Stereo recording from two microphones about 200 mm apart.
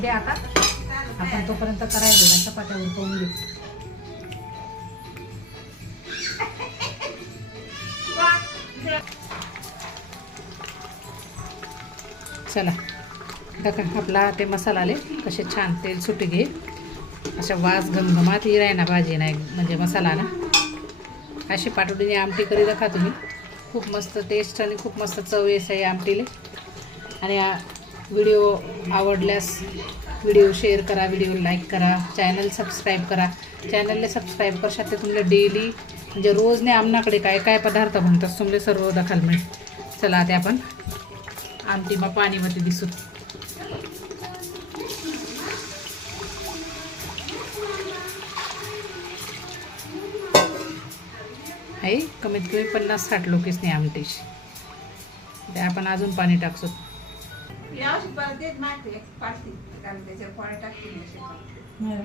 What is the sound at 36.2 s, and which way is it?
Speech, 35° left (ahead or behind).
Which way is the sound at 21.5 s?
45° left (ahead or behind).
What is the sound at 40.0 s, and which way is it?
Speech, 50° left (ahead or behind).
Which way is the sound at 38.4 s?
60° left (ahead or behind).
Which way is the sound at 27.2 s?
25° left (ahead or behind).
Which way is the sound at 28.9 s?
35° left (ahead or behind).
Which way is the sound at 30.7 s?
40° left (ahead or behind).